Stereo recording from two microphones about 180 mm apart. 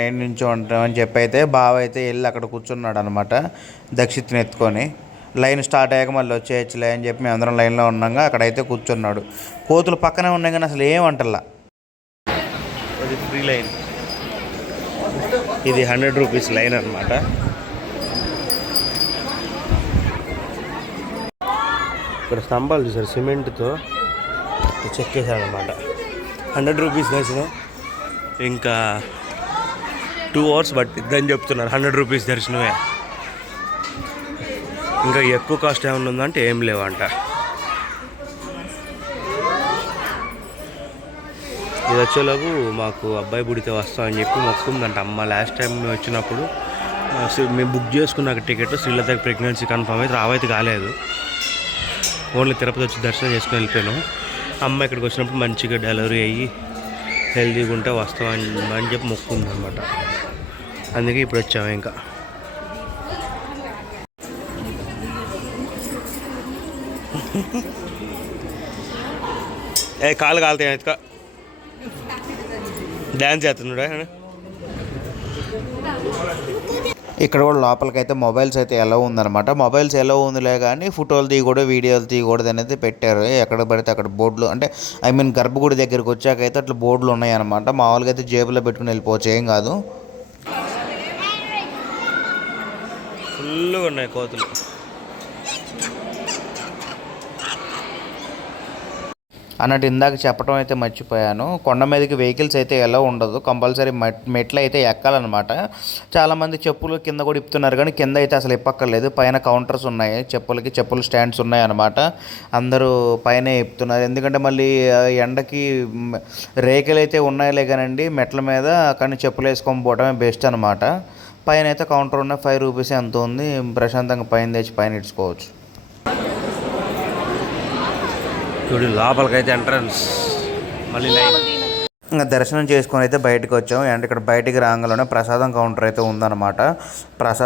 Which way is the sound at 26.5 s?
10° left (ahead or behind).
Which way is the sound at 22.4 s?
20° right (ahead or behind).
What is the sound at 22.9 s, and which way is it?
Speech, 20° right (ahead or behind).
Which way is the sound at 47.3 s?
10° right (ahead or behind).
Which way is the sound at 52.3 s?
10° right (ahead or behind).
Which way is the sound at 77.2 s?
40° left (ahead or behind).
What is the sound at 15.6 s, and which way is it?
Speech, 5° right (ahead or behind).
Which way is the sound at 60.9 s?
5° right (ahead or behind).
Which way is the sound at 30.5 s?
15° right (ahead or behind).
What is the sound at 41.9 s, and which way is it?
Speech, 10° right (ahead or behind).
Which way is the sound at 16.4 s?
10° right (ahead or behind).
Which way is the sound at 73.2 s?
5° left (ahead or behind).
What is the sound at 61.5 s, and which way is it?
Speech, 10° right (ahead or behind).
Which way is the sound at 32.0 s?
Centre (ahead or behind).